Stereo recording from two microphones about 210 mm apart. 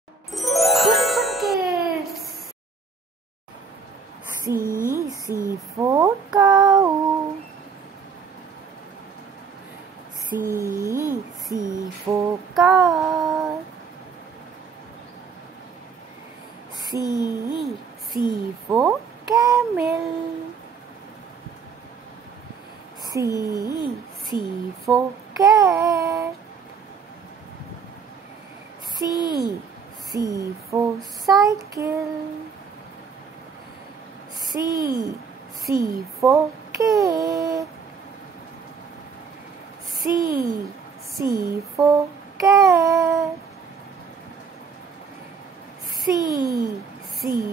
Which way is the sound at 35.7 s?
15° right (ahead or behind).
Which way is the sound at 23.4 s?
15° right (ahead or behind).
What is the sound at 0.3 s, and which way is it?
Music, centre (ahead or behind).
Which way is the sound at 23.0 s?
15° right (ahead or behind).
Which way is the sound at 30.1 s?
15° right (ahead or behind).